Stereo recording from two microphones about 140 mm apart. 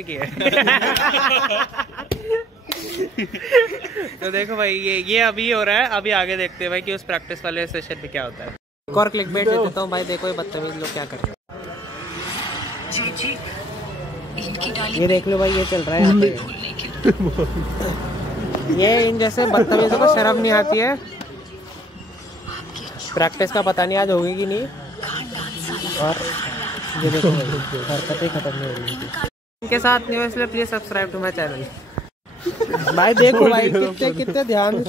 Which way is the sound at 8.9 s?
25° left (ahead or behind).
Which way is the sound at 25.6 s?
20° left (ahead or behind).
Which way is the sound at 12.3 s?
35° left (ahead or behind).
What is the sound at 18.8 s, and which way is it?
Speech, 30° left (ahead or behind).